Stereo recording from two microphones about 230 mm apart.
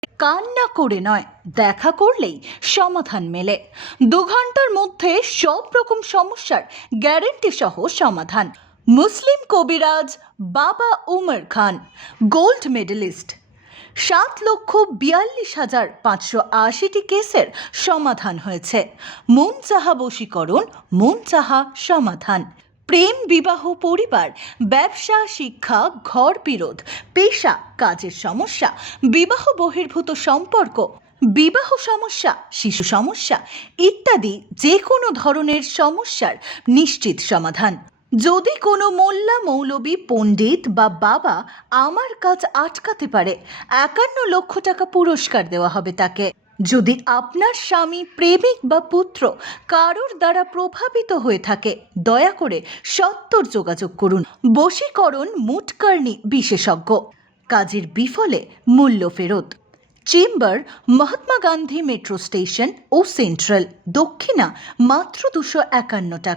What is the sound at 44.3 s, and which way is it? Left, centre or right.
A woman's voice, right.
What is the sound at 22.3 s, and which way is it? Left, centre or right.
Speech, right.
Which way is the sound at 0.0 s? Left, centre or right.
Right.